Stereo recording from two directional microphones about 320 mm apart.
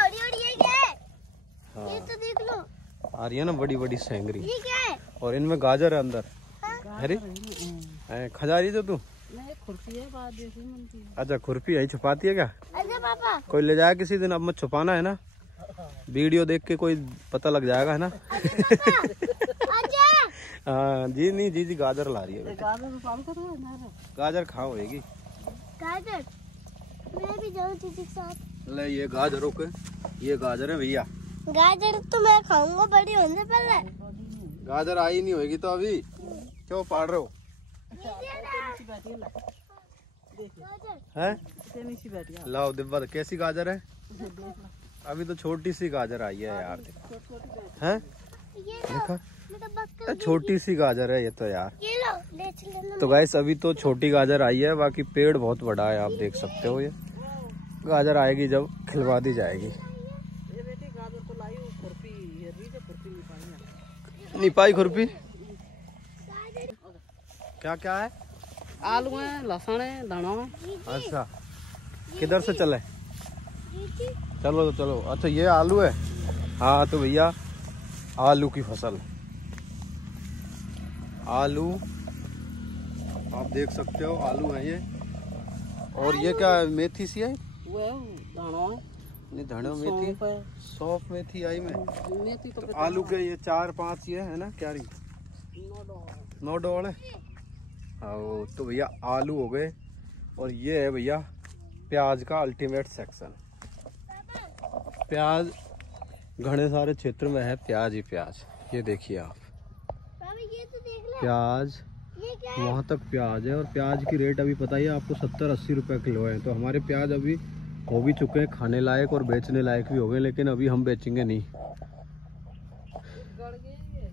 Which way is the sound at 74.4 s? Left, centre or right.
Centre.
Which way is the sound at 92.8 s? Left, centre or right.
Centre.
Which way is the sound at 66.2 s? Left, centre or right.
Right.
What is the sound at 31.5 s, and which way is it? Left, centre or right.
Speech, centre.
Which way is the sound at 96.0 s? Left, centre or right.
Centre.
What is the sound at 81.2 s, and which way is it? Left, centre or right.
Speech, centre.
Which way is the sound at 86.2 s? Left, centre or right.
Centre.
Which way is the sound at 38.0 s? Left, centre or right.
Centre.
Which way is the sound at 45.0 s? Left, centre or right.
Centre.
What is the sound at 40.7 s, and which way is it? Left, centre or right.
Speech, centre.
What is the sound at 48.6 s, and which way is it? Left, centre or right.
A child's voice, centre.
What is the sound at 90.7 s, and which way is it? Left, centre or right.
Speech, centre.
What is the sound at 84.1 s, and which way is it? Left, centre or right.
Speech, centre.